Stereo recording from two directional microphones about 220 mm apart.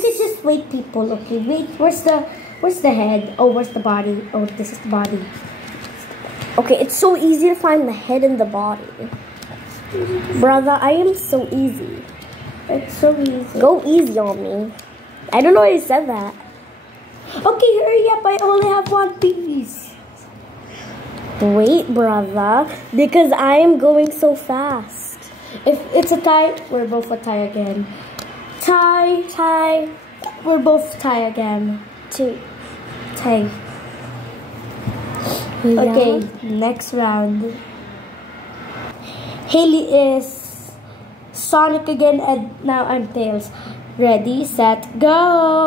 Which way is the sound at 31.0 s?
20° left (ahead or behind).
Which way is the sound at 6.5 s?
10° right (ahead or behind).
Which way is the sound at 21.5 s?
10° right (ahead or behind).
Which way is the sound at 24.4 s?
15° right (ahead or behind).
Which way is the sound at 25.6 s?
25° left (ahead or behind).